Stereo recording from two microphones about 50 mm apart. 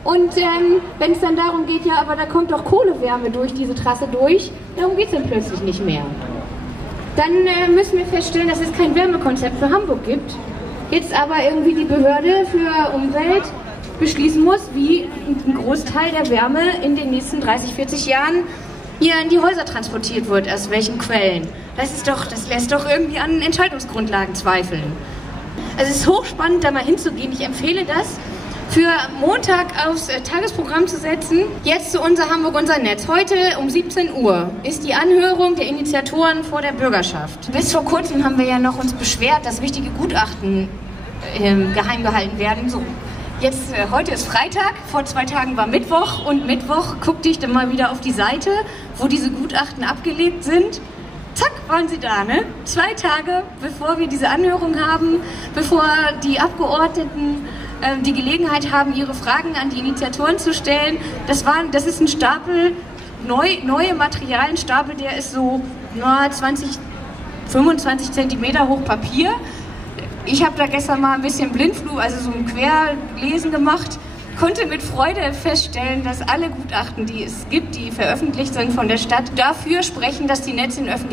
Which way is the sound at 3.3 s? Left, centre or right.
Right.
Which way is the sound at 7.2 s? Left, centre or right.
Right.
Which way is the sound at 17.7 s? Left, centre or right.
Left.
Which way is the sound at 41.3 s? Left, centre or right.
Centre.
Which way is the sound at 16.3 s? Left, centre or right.
Left.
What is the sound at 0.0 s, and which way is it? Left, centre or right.
A woman's voice, right.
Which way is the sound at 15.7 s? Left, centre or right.
Left.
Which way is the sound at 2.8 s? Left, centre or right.
Right.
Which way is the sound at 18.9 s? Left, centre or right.
Centre.